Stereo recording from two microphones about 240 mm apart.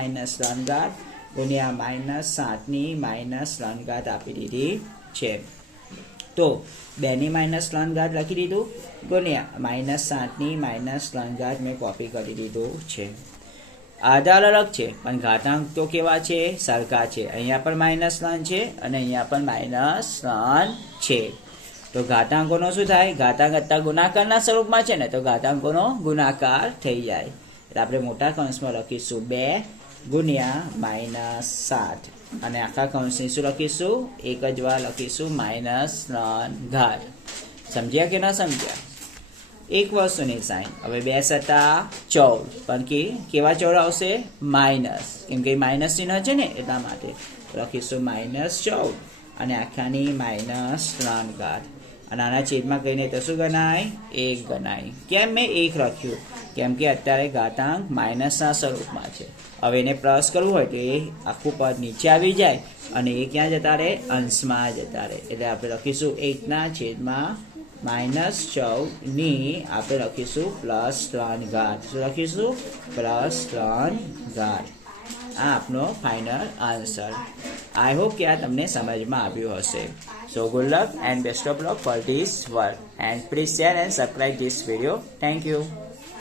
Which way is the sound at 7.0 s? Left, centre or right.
Right.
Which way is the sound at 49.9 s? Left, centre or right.
Right.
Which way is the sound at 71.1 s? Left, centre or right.
Right.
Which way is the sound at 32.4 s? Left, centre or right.
Right.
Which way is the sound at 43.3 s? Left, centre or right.
Right.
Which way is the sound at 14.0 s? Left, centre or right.
Right.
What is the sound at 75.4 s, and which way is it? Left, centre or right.
Speech, right.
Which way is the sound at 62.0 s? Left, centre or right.
Right.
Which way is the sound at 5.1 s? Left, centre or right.
Right.